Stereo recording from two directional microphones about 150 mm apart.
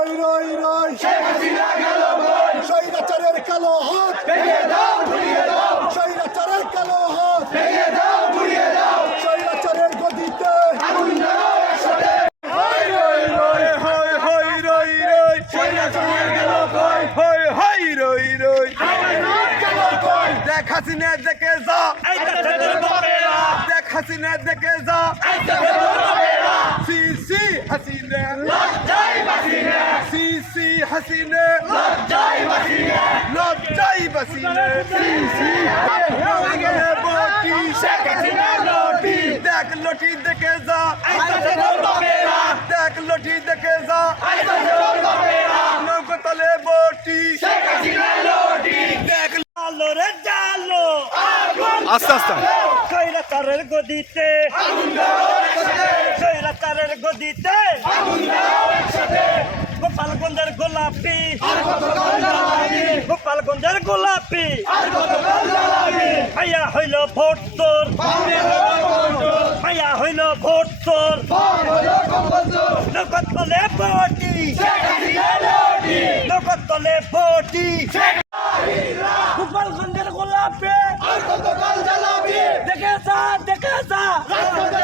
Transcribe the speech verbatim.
রই রই শেখ হাসিনা গেল বই স্বৈরাচারের কালো হাত ভেঙে দাও গুড়িয়ে দাও স্বৈরাচারের কালো হাত ভেঙে দাও গুড়িয়ে দাও স্বৈরাচারের গদিতে আগুন জ্বালাও একসাথে হই রই রই হই হই রই রই স্বৈরাচারের গেল বই হই হই রই রই গেল বই শেখ হাসিনা দেখে যা এইটা তোর বাপেরা শেখ হাসিনা দেখে যা এইটা তোর বাপেরা C C Hasina লজ্জাই বাসিনা C C Hasina লজ্জাই বাসিনা লজ্জাই বাসিনা C C Hasina বটি শেখ হাসিনা লটি দেখ লটি দেখে যা এইটা তোর বাপেরা দেখ লটি দেখে যা এইটা তোর বাপেরা নৌকতলে বটি শেখ হাসিনা লটি দেখ আলো রে জালো আস্তে আস্তে স্বৈরাচারের গদিতে আগুন দাও একসাথে স্বৈরাচারের গদিতে আগুন দাও একসাথে গোপালগঞ্জের গোলাপি আর কত জ্বালাবি গোপালগঞ্জের গোলাপি আর কত জ্বালাবি ভাইয়া হইল ভোট তোর বামে হইল ভোট তোর ভাইয়া হইল ভোট তোর বাম হইল কম্পোজর নগদলে বটি শেখ হাসিনা লটি নগদলে বটি গোপালগঞ্জের গোলাপি আর কত জ্বালাবি দেখে যা দেখে যা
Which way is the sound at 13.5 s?
20° right (ahead or behind).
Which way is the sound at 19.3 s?
25° right (ahead or behind).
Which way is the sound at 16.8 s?
Centre (ahead or behind).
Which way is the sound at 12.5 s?
20° right (ahead or behind).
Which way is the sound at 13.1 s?
5° right (ahead or behind).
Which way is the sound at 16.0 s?
20° right (ahead or behind).